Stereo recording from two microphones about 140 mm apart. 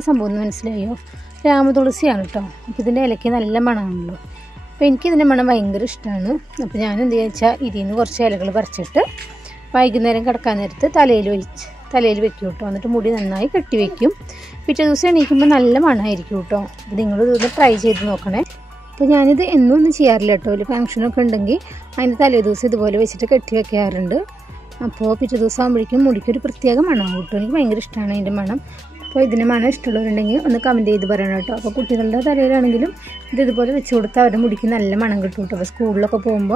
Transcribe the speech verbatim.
സംഭവം മനസ്സിലായോ? രാമതുളസിയാണ് കേട്ടോ. അപ്പോൾ ഇതിൻ്റെ ഇലയ്ക്ക് നല്ല മണമാണല്ലോ. അപ്പോൾ എനിക്കിതിൻ്റെ മണം ഭയങ്കര ഇഷ്ടമാണ്. അപ്പോൾ ഞാൻ എന്ത് ചെയ്യുക വെച്ചാൽ ഇതിൽ നിന്ന് കുറച്ച് ഇലകൾ പറിച്ചിട്ട് വൈകുന്നേരം കിടക്കാൻ നേരത്ത് തലയിൽ വെച്ച് തലയിൽ വെക്കും കേട്ടോ. എന്നിട്ട് മുടി നന്നായി കെട്ടി വയ്ക്കും. പിറ്റേ ദിവസം എണീക്കുമ്പോൾ നല്ല മണമായിരിക്കും കേട്ടോ. അപ്പോൾ നിങ്ങളിതൊന്ന് ട്രൈ ചെയ്ത് നോക്കണേ. അപ്പോൾ ഞാനിത് എന്നും ഒന്നും ചെയ്യാറില്ല കേട്ടോ. ഒരു ഫംഗ്ഷനൊക്കെ ഉണ്ടെങ്കിൽ അതിൻ്റെ തലേ ദിവസം ഇതുപോലെ വെച്ചിട്ട് കെട്ടി വെക്കാറുണ്ട്. അപ്പോൾ പിറ്റേ ദിവസം ആകുമ്പോഴേക്കും മുടിക്കൊരു പ്രത്യേക മണമാകും കേട്ടോ. എനിക്ക് ഭയങ്കര ഇഷ്ടമാണ് അതിൻ്റെ മണം. അപ്പോൾ ഇതിൻ്റെ മണം ഇഷ്ടമുള്ളവരുണ്ടെങ്കിൽ ഒന്ന് കമൻറ്റ് ചെയ്ത് പറയണം കേട്ടോ. അപ്പോൾ കുട്ടികളുടെ തലയിലാണെങ്കിലും ഇത് ഇതുപോലെ വെച്ച് കൊടുത്താൽ അവരുടെ മുടിക്ക് നല്ല മണം കിട്ടും കേട്ടോ. അപ്പോൾ സ്കൂളിലൊക്കെ പോകുമ്പോൾ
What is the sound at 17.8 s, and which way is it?
Speech, centre (ahead or behind).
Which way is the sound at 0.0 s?
5° right (ahead or behind).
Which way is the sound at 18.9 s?
20° right (ahead or behind).